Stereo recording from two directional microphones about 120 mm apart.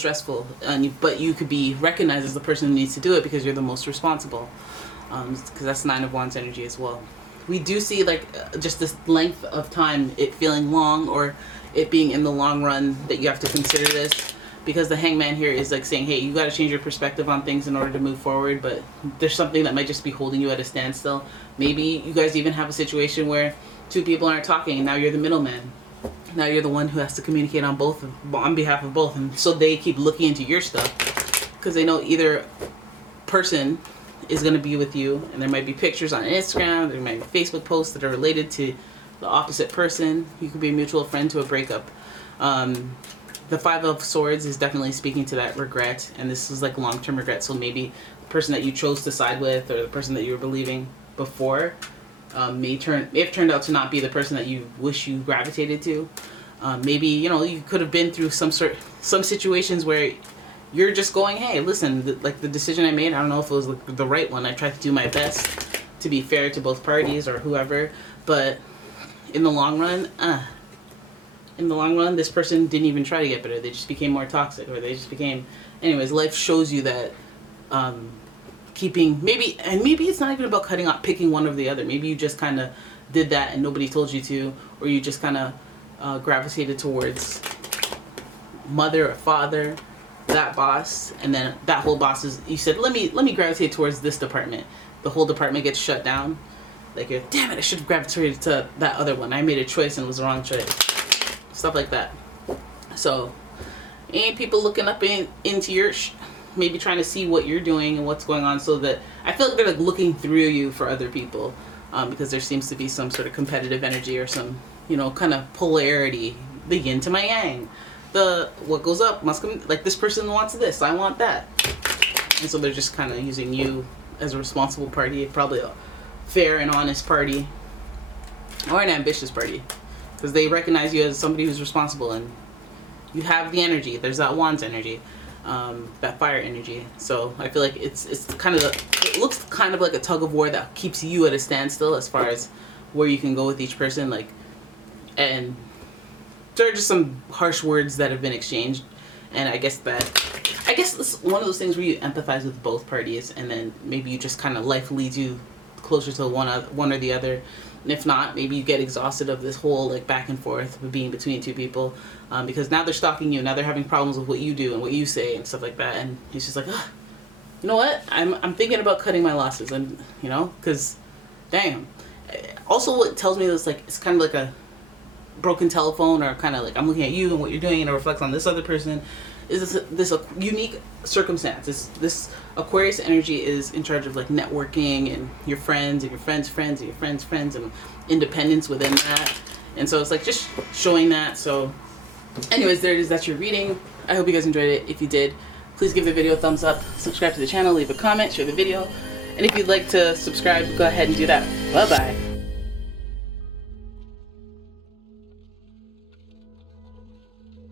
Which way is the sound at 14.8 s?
55° right (ahead or behind).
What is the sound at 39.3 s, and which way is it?
Speech, 50° right (ahead or behind).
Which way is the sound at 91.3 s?
55° right (ahead or behind).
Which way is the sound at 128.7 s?
50° right (ahead or behind).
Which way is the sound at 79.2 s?
55° right (ahead or behind).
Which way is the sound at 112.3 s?
55° right (ahead or behind).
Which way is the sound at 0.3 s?
40° right (ahead or behind).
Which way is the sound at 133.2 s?
50° right (ahead or behind).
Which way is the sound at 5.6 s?
50° right (ahead or behind).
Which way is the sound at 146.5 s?
50° right (ahead or behind).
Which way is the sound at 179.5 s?
55° right (ahead or behind).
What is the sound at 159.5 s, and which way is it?
Speech, 50° right (ahead or behind).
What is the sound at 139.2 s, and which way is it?
Speech, 55° right (ahead or behind).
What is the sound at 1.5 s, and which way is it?
Speech, 50° right (ahead or behind).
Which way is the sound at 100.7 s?
15° right (ahead or behind).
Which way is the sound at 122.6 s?
50° right (ahead or behind).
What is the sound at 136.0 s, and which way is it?
Speech, 55° right (ahead or behind).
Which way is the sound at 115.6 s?
50° right (ahead or behind).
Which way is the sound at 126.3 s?
50° right (ahead or behind).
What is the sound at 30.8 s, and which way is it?
Shuffling cards, 15° right (ahead or behind).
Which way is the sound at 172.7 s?
55° right (ahead or behind).